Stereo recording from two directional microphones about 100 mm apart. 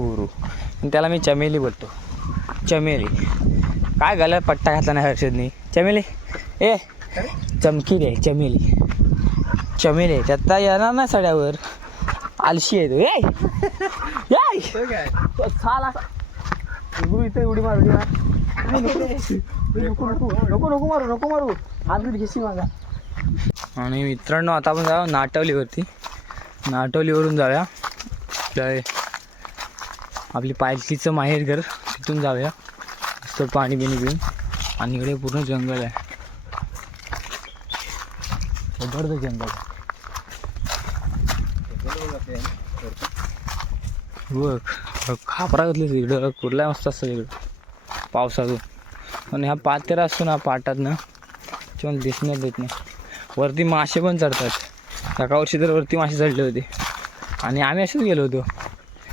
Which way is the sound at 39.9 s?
15° left (ahead or behind).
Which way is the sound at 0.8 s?
15° right (ahead or behind).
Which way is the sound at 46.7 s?
50° right (ahead or behind).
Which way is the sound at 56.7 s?
Centre (ahead or behind).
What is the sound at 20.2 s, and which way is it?
Speech, 10° right (ahead or behind).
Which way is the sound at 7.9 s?
75° right (ahead or behind).